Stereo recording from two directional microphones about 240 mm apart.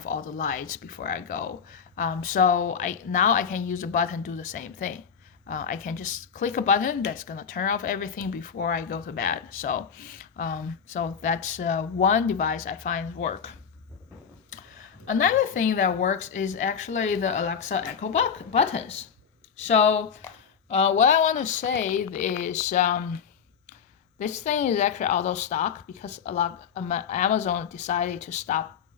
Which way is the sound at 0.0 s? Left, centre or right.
Left.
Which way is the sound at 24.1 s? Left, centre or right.
Left.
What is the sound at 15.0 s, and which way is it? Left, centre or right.
A woman's voice, left.